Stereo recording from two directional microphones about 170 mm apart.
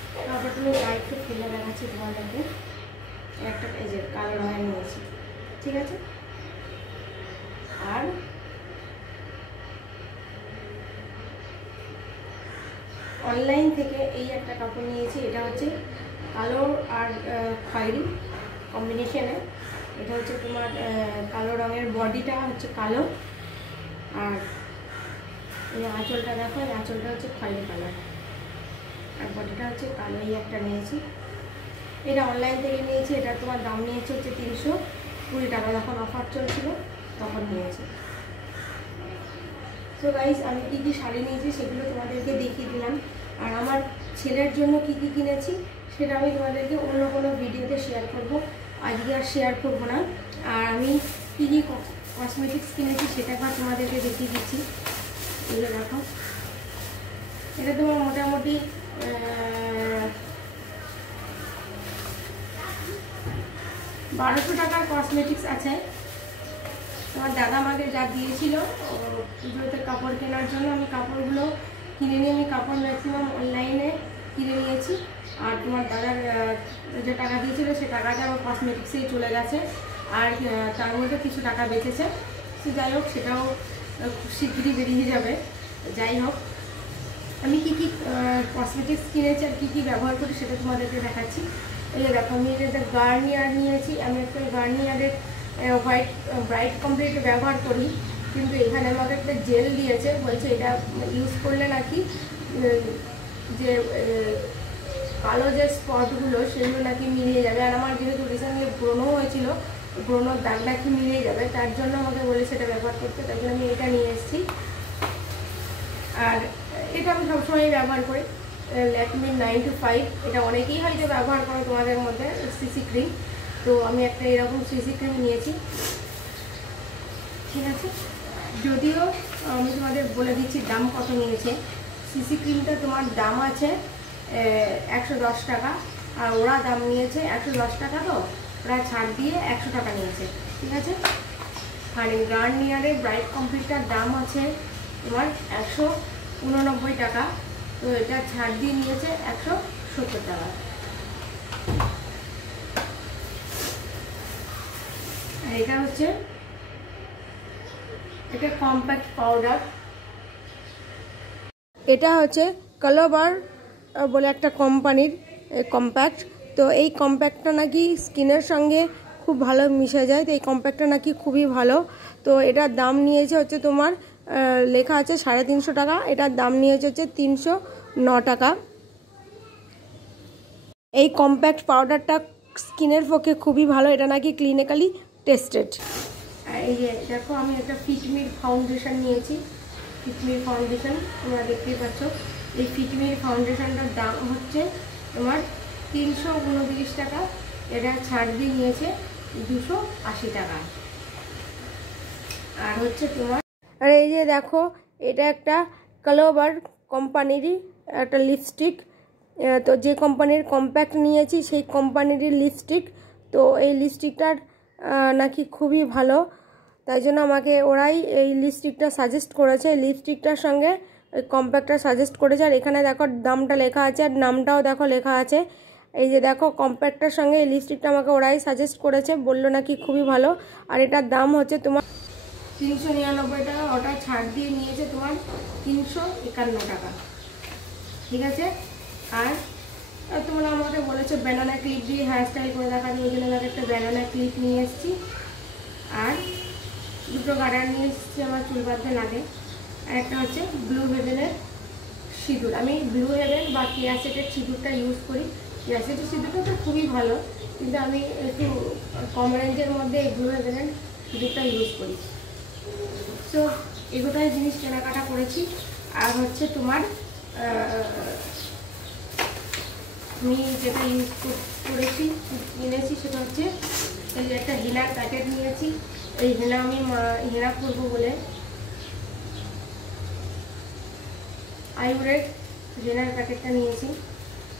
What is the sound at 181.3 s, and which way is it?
A woman's voice, 20° right (ahead or behind).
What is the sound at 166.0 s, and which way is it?
A woman's voice, 15° right (ahead or behind).